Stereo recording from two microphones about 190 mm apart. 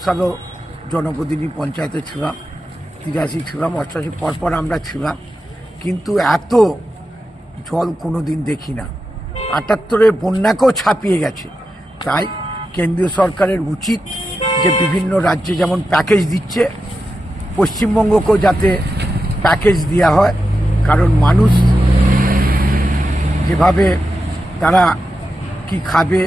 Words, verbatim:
সালও জনপ্রতিনিধি পঞ্চায়েতে ছিলাম, তিরাশি ছিলাম, অষ্টাশি পরপর আমরা ছিলাম, কিন্তু এত জল কোনো দিন দেখি না। আটাত্তরের বন্যাকেও ছাপিয়ে গেছে। তাই কেন্দ্রীয় সরকারের উচিত যে বিভিন্ন রাজ্যে যেমন প্যাকেজ দিচ্ছে, পশ্চিমবঙ্গকেও যাতে প্যাকেজ দেওয়া হয়। কারণ মানুষ যেভাবে তারা কি খাবে,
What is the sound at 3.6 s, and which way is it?
A man's voice, 5° left (ahead or behind).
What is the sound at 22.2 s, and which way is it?
Vehicle, 50° right (ahead or behind).